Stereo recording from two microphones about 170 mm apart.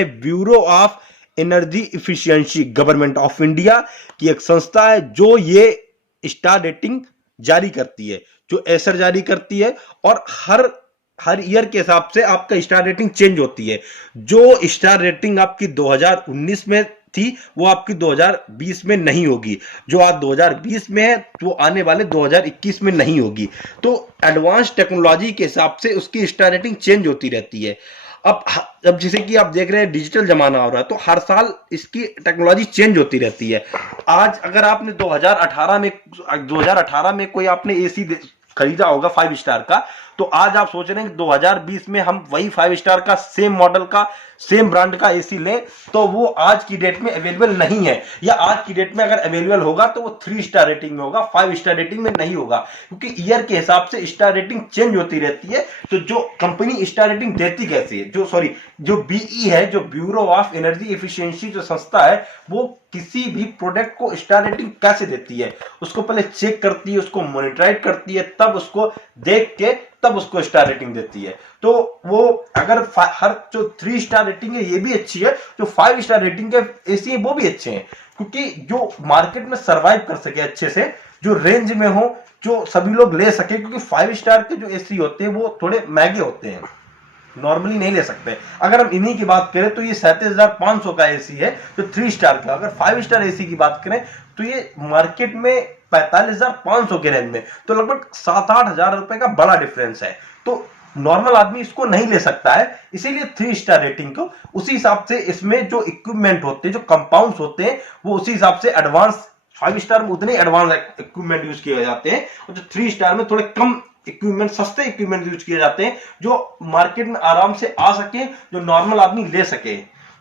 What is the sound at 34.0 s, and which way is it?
A man's voice, 45° left (ahead or behind).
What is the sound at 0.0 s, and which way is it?
Speech, 90° left.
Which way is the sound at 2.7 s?
90° left.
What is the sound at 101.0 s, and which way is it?
Speech, 30° left (ahead or behind).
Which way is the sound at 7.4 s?
90° left.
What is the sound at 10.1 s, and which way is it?
A man's voice, 90° left.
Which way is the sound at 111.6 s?
35° left (ahead or behind).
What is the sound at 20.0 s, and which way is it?
Speech, 65° left (ahead or behind).